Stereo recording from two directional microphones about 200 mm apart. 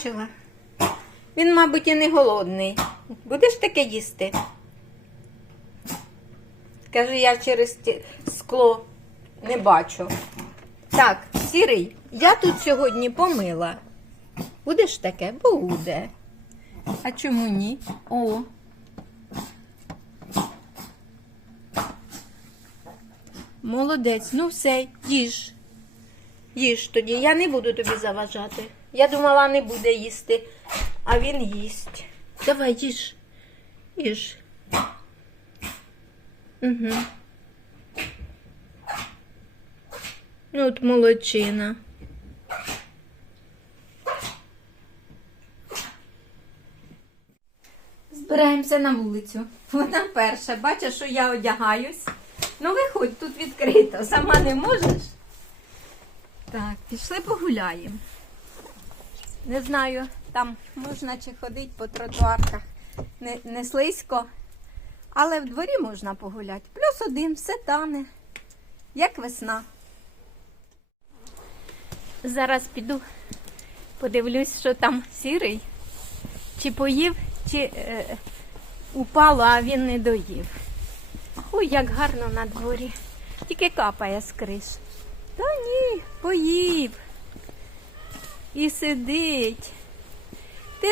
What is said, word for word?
Він, мабуть, і не голодний. Будеш таке їсти? Кажу, я через скло не бачу. Так, Сірий, я тут сьогодні помила. Будеш таке? Буде. А чому ні? О. Молодець. Ну все, їж. Їж тоді. Я не буду тобі заважати. Я думала, не буде їсти, а він їсть. Давай, їж. Їж. Угу. Ну, от молодчина. Збираємося на вулицю. Вона перша. Бачиш, що я одягаюсь. Ну, виходь, тут відкрито. Сама не можеш? Так, пішли погуляємо. Не знаю, там можна чи ходити по тротуарках. Не, не слизько. Але в дворі можна погуляти. Плюс один, все тане. Як весна. Зараз піду, подивлюсь, що там Сірий. Чи поїв, чи е, упало, а він не доїв. Ой, як гарно на дворі. Тільки капає з криш. Та ні, поїв. І сидить.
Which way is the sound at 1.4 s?
20° left (ahead or behind).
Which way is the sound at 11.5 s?
10° left (ahead or behind).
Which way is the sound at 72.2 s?
5° right (ahead or behind).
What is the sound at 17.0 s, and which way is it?
Speech, 15° left (ahead or behind).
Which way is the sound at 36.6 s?
10° left (ahead or behind).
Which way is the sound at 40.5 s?
10° left (ahead or behind).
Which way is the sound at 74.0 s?
10° right (ahead or behind).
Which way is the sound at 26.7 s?
10° left (ahead or behind).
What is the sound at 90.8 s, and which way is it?
Speech, 10° right (ahead or behind).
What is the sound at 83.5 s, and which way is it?
Speech, 5° right (ahead or behind).